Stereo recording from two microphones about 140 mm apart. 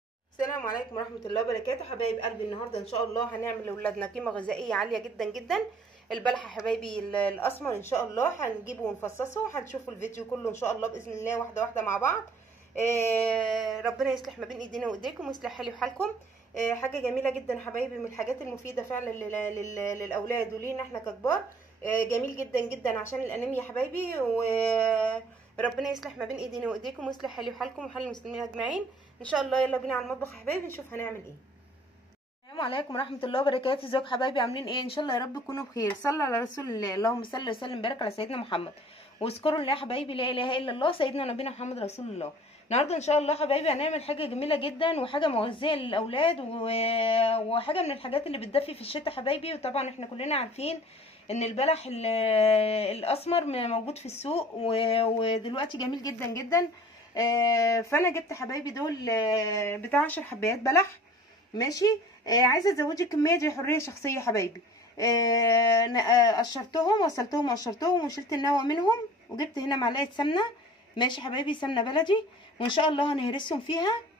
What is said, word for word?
السلام عليكم ورحمه الله وبركاته. حبايب قلبي، النهارده ان شاء الله هنعمل لاولادنا قيمه غذائيه عاليه جدا جدا. البلح حبايبي الاسمر ان شاء الله هنجيبه ونفصصه، هنشوفوا الفيديو كله ان شاء الله باذن الله واحده واحده مع بعض. آه ربنا يصلح ما بين ايدينا وايديكم ويصلح حالي وحالكم. آه حاجه جميله جدا حبايبي، من الحاجات المفيده فعلا للاولاد ولينا احنا ككبار. آه جميل جدا جدا عشان الانيميا حبايبي، وربنا يصلح ما بين ايدينا وايديكم ويصلح حالي وحالكم وحال المسلمين اجمعين ان شاء الله. يلا بينا على المطبخ يا حبايبي نشوف هنعمل ايه. السلام عليكم ورحمه الله وبركاته. ازيكم حبايبي، عاملين ايه؟ ان شاء الله يا رب تكونوا بخير. صلوا على رسول الله، اللهم صل وسلم وبارك على سيدنا محمد، واذكروا الله حبايبي لا اله الا الله سيدنا ونبينا محمد رسول الله. النهارده ان شاء الله حبايبي هنعمل حاجه جميله جدا وحاجه مغذيه للاولاد، وحاجه من الحاجات اللي بتدفي في الشتاء حبايبي. وطبعا احنا كلنا عارفين ان البلح الاسمر موجود في السوق ودلوقتي جميل جدا جدا. فانا جبت حبايبي دول بتاع عشر حبايات بلح ماشي. عايزه ازودي الكميه دي حريه شخصيه حبايبي. قشرتهم وصلتهم وقشرتهم وشلت النوى منهم، وجبت هنا معلقه سمنه ماشي حبايبي، سمنه بلدي، وان شاء الله هنهرسهم فيها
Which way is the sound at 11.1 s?
20° left (ahead or behind).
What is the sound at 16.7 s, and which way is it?
Speech, 15° left (ahead or behind).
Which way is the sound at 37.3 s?
35° left (ahead or behind).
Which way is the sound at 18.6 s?
15° left (ahead or behind).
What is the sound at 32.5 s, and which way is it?
A woman's voice, 35° left (ahead or behind).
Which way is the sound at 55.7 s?
30° left (ahead or behind).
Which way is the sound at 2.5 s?
45° left (ahead or behind).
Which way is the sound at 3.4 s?
10° left (ahead or behind).